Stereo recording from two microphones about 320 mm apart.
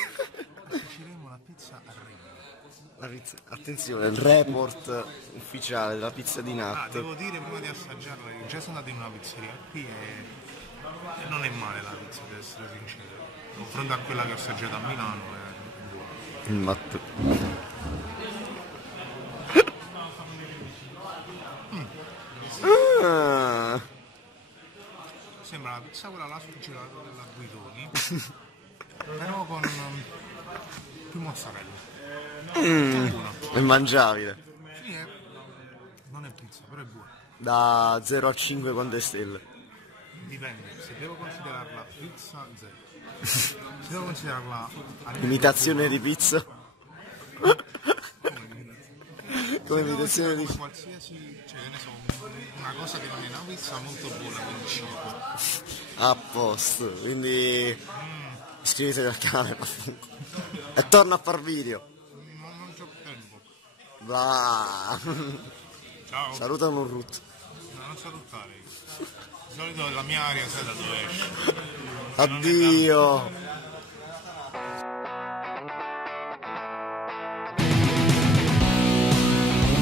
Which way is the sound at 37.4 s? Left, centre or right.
Centre.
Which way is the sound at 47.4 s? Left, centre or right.
Centre.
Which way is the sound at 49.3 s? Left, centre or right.
Centre.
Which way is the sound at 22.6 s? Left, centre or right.
Centre.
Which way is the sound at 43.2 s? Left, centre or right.
Centre.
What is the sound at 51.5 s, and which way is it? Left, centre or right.
Speech, right.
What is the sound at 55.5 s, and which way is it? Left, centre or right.
Speech, centre.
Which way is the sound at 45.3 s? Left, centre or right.
Centre.